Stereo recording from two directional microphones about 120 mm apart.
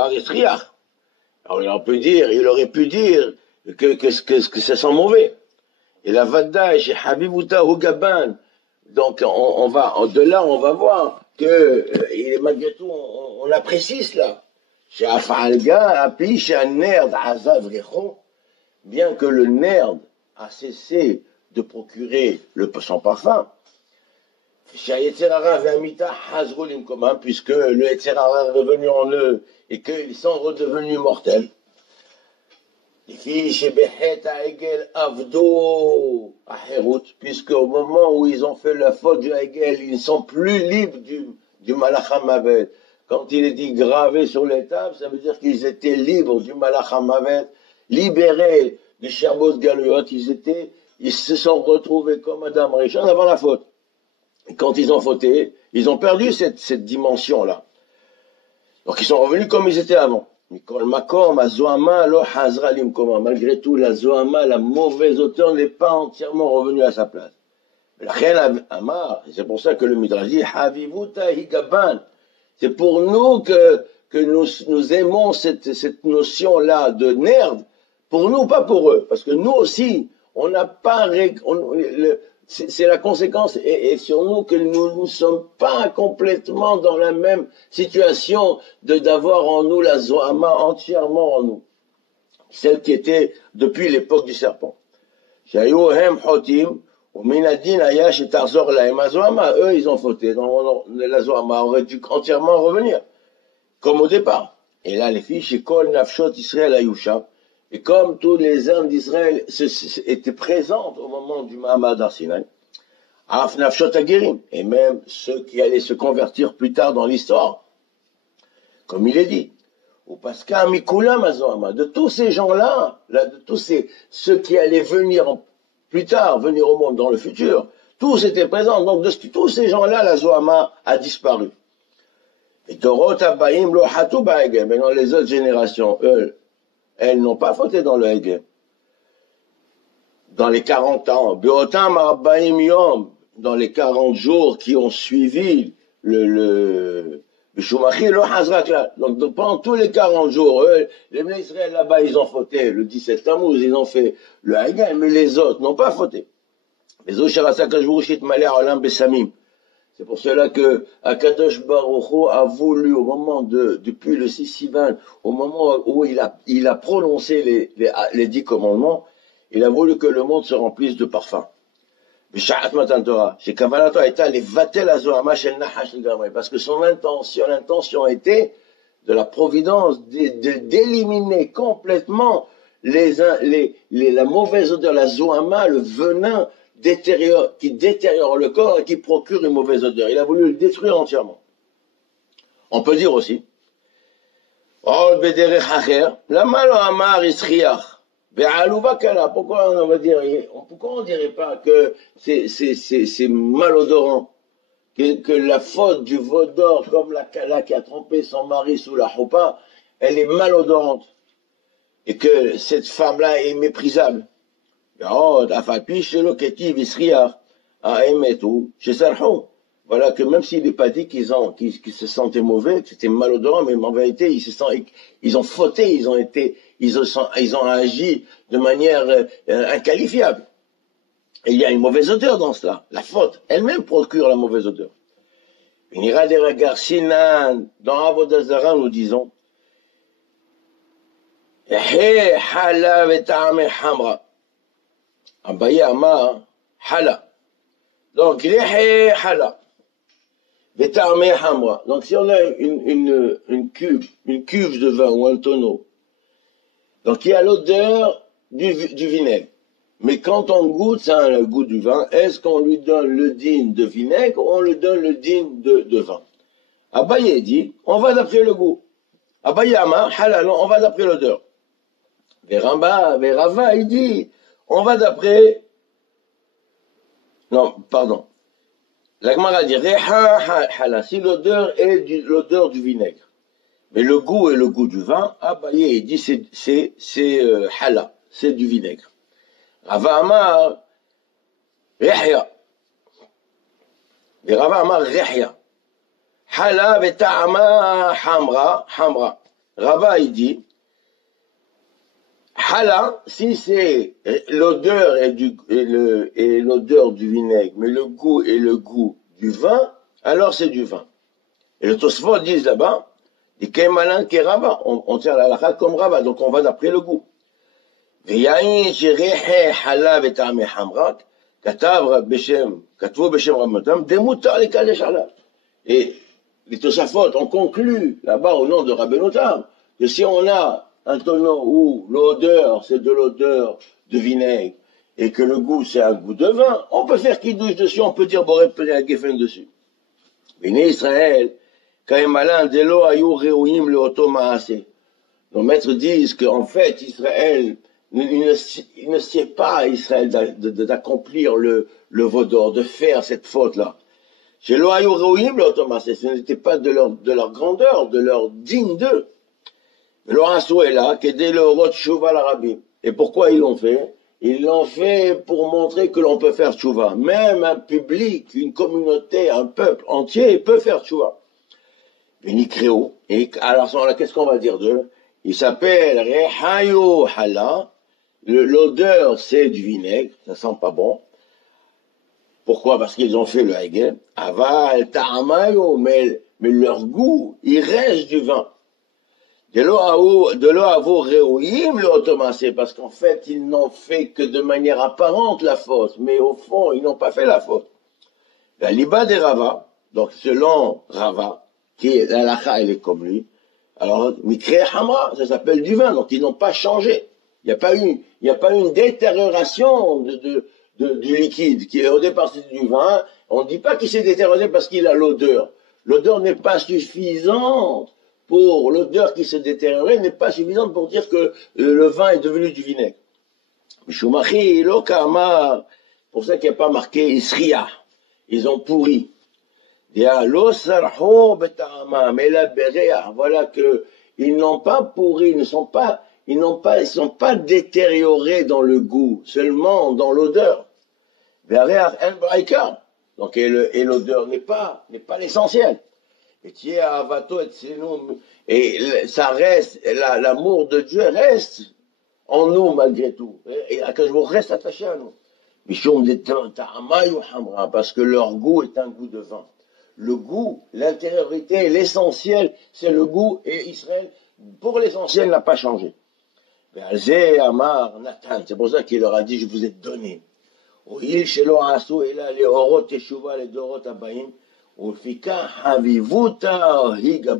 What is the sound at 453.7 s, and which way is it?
A man's voice, 45° left (ahead or behind).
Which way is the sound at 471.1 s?
40° left (ahead or behind).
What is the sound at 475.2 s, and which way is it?
A man's voice, 45° left (ahead or behind).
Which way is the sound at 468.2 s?
45° left (ahead or behind).